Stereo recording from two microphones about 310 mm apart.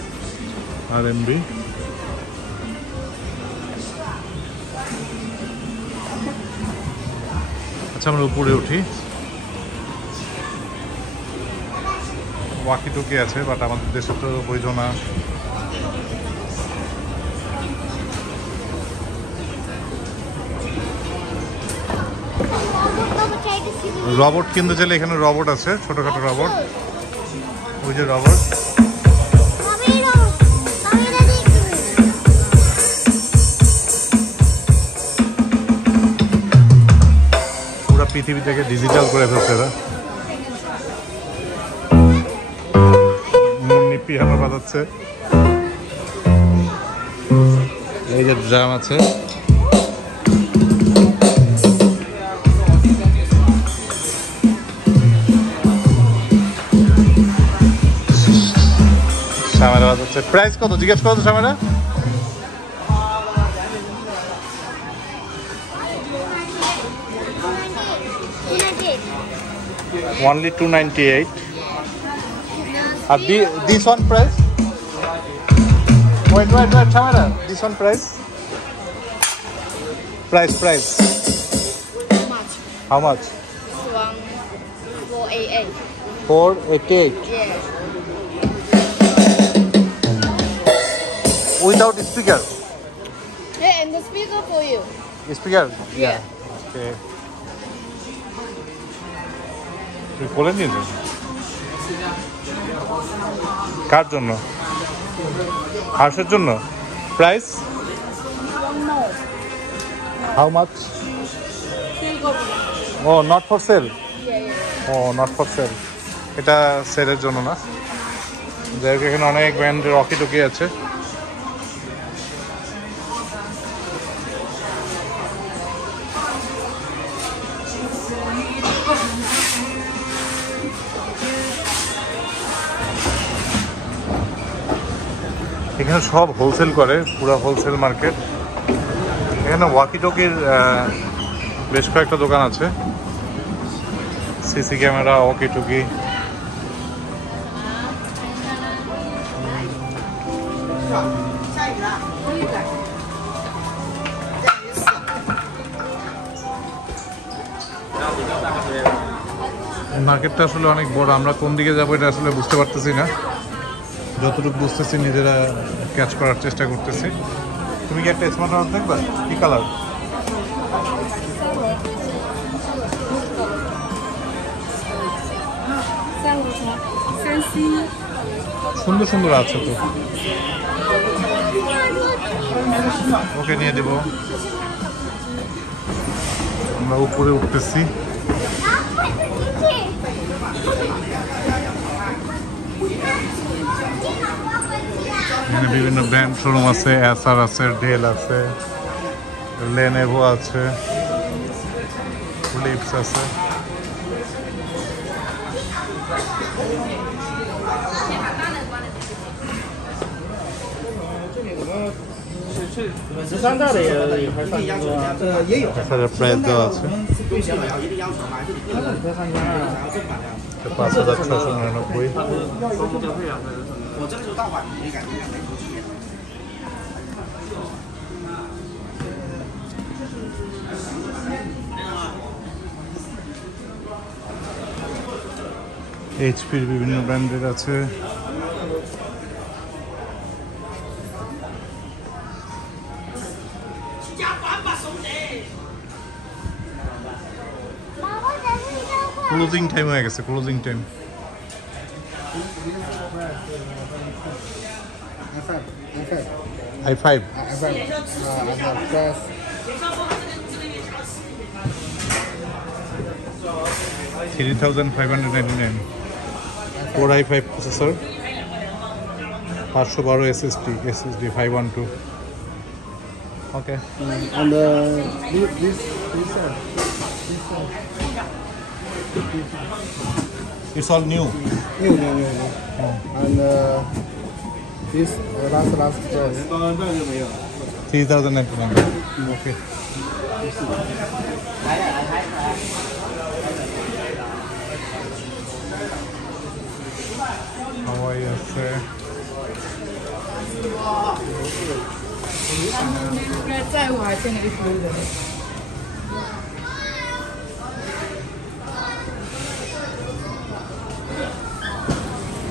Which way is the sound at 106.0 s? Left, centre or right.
Centre.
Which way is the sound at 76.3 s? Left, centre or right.
Centre.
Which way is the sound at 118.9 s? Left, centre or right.
Centre.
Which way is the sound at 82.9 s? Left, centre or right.
Centre.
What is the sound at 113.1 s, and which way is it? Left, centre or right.
Speech, centre.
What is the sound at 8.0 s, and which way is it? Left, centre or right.
Speech, centre.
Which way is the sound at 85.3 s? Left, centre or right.
Left.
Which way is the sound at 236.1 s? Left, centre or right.
Centre.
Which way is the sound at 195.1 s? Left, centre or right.
Centre.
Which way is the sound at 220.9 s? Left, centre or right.
Centre.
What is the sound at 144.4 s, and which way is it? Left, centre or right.
Speech, centre.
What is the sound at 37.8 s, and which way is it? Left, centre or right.
Speech, centre.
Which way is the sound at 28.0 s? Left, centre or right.
Centre.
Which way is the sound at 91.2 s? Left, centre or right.
Centre.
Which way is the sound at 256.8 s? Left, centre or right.
Left.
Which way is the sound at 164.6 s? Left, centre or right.
Centre.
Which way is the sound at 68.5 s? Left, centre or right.
Left.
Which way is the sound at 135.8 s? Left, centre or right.
Centre.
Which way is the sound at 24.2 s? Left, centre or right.
Centre.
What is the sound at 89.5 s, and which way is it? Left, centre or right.
Music, left.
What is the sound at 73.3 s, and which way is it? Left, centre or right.
Speech, centre.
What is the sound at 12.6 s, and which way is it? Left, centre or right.
Speech, centre.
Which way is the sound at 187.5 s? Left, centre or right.
Left.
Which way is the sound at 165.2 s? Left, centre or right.
Left.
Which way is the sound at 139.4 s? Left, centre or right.
Centre.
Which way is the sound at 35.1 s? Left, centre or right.
Centre.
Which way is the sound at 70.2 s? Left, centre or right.
Centre.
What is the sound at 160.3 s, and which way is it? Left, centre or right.
Speech, centre.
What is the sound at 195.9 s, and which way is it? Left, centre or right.
Speech, centre.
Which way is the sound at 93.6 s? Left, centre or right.
Left.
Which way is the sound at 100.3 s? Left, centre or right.
Centre.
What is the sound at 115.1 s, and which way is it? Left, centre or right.
A man's voice, centre.